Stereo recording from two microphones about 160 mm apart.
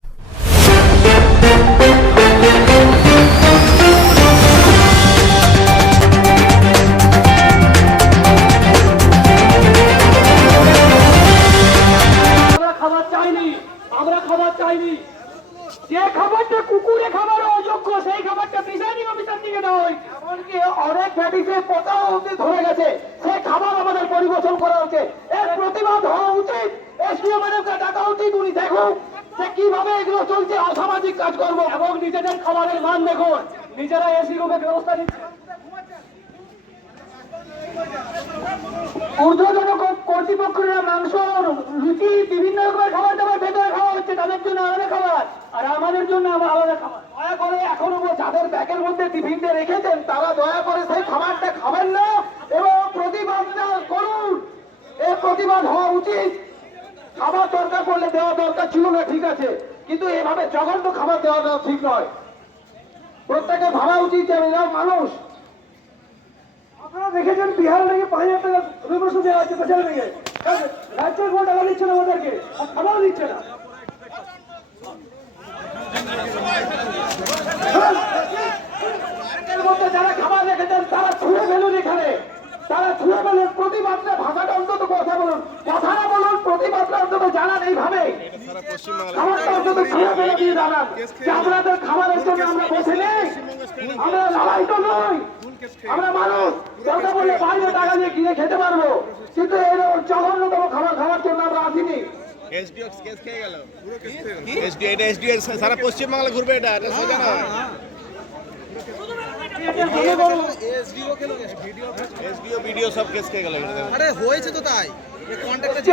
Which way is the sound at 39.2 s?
25° left (ahead or behind).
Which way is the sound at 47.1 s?
40° left (ahead or behind).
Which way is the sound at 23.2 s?
20° left (ahead or behind).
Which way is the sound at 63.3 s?
30° left (ahead or behind).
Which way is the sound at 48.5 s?
15° left (ahead or behind).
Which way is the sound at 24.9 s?
20° left (ahead or behind).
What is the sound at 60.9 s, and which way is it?
A man's voice, 20° left (ahead or behind).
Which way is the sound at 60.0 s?
Centre (ahead or behind).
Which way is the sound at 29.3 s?
25° left (ahead or behind).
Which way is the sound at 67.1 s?
20° left (ahead or behind).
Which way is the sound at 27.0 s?
25° left (ahead or behind).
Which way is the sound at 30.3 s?
25° left (ahead or behind).